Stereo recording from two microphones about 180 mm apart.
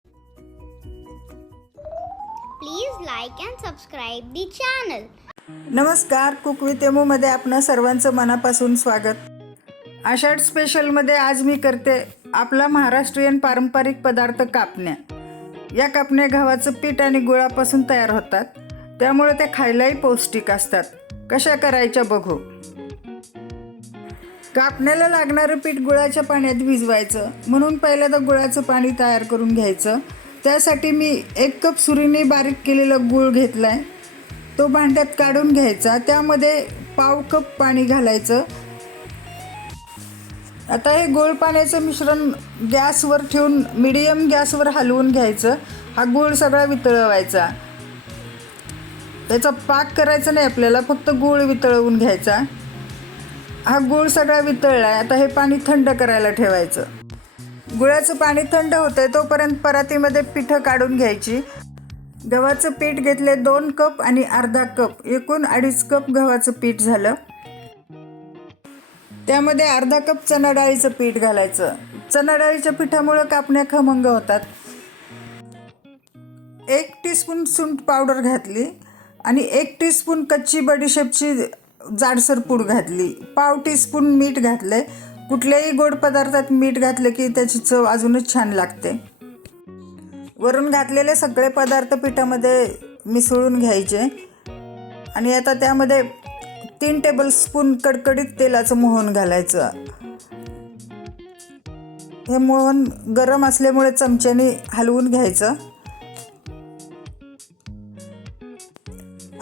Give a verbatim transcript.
Please like and subscribe the channel. नमस्कार, cook with ammo मध्ये आपणा सर्वांचं मनापासून स्वागत. आषाढ स्पेशल मध्ये आज मी करते आपला महाराष्ट्रीयन पारंपरिक पदार्थ कापण्या. या कापण्या गव्हाचं पीठ आणि गुळापासून तयार होतात, त्यामुळे ते खायलाही पौष्टिक असतात. कशा करायच्या बघू. कापण्याला लागणारे पीठ गुळाच्या पाण्यात भिजवायचं. म्हणून पहिल्यांदा गुळाचं पाणी तयार करून घ्यायचं. त्यासाठी मी एक कप सुरीने बारीक केलेला गूळ घेतलाय. तो भांड्यात काढून घ्यायचा. त्यामध्ये पाव कप पाणी घालायचं. आता हे गूळ पाण्याचं मिश्रण गॅसवर ठेवून मीडियम गॅसवर हलवून घ्यायचं. हा गूळ सगळा वितळवायचा. त्याचा पाक करायचा नाही आपल्याला, फक्त गूळ वितळवून घ्यायचा. हा गूळ सगळा वितळलाय. आता हे पाणी थंड करायला ठेवायचं. गुळाचं पाणी थंड होतंय तोपर्यंत परातीमध्ये पिठं काढून घ्यायची. गव्हाचं पीठ घेतले दोन कप आणि अर्धा कप, एकूण अडीच कप गव्हाचं पीठ झालं. त्यामध्ये अर्धा कप चणा डाळीचं पीठ घालायचं. चणा डाळीच्या पिठामुळे कापण्या खमंग होतात. एक टीस्पून सुंठ पावडर घातली आणि एक टीस्पून कच्ची बडीशेपची जाडसर पूड घातली. पाव टीस्पून मीठ घातले. कुठल्याही गोड पदार्थात मीठ घातले की त्याची चव अजूनच छान लागते. वरून घातलेले सगळे पदार्थ पिठामध्ये मिसळून घ्यायचे आणि आता त्यामध्ये तीन टेबलस्पून कडकडीत तेलाचं मोहन घालायचं. हे मोहन गरम असल्यामुळे चमच्याने हलवून घ्यायचं.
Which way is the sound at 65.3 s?
30° left (ahead or behind).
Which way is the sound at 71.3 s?
40° left (ahead or behind).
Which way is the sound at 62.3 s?
25° left (ahead or behind).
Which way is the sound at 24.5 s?
40° left (ahead or behind).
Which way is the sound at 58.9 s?
Centre (ahead or behind).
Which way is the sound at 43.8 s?
30° left (ahead or behind).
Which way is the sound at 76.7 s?
20° left (ahead or behind).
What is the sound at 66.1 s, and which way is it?
A woman's voice, 30° left (ahead or behind).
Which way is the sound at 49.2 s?
30° left (ahead or behind).